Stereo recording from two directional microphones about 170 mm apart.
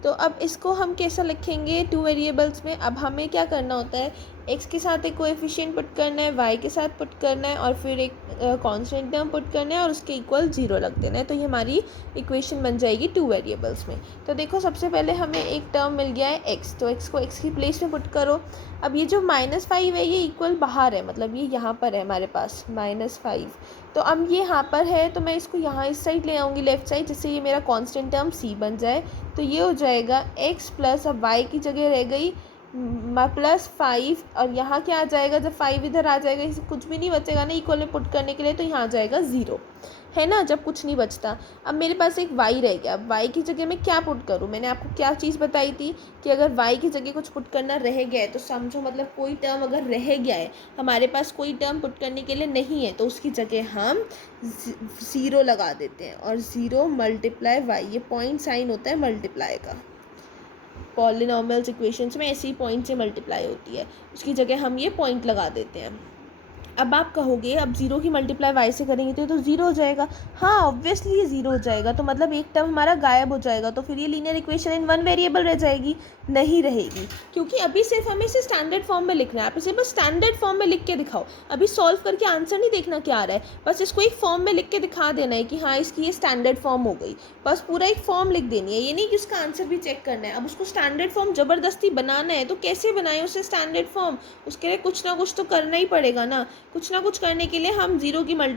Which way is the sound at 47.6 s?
45° left (ahead or behind).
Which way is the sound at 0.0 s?
25° left (ahead or behind).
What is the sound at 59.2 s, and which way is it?
Speech, 50° left (ahead or behind).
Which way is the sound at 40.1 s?
25° left (ahead or behind).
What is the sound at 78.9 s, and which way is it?
A woman's voice, 30° left (ahead or behind).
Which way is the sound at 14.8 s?
25° left (ahead or behind).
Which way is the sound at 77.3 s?
35° left (ahead or behind).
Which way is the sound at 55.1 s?
50° left (ahead or behind).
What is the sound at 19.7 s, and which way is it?
A woman's voice, 25° left (ahead or behind).